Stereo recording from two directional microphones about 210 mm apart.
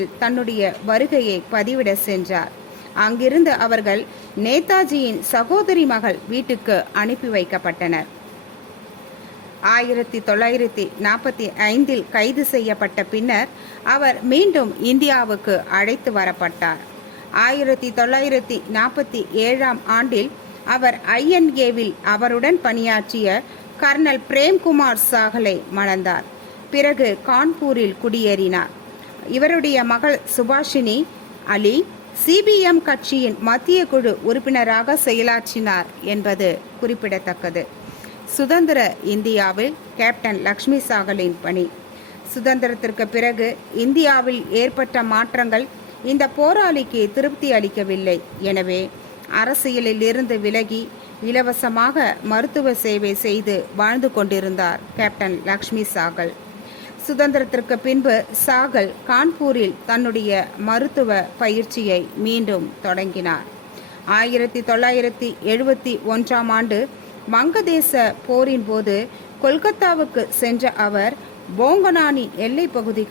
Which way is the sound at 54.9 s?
55° left (ahead or behind).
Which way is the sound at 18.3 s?
50° left (ahead or behind).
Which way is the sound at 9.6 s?
50° left (ahead or behind).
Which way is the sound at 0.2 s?
50° left (ahead or behind).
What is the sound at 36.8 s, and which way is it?
A woman's voice, 50° left (ahead or behind).